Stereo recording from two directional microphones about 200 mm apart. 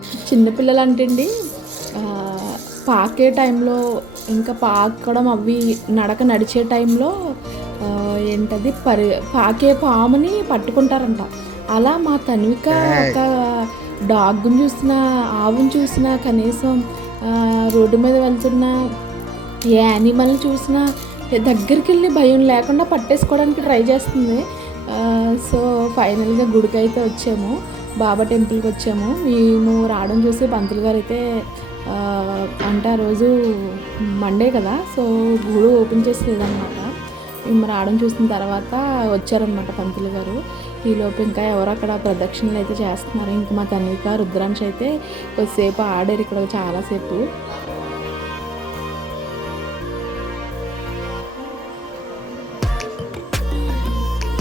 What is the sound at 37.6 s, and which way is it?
A woman's voice, 25° right (ahead or behind).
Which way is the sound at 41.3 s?
25° right (ahead or behind).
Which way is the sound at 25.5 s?
25° right (ahead or behind).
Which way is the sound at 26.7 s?
30° right (ahead or behind).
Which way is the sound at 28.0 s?
30° right (ahead or behind).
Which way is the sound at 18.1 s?
30° right (ahead or behind).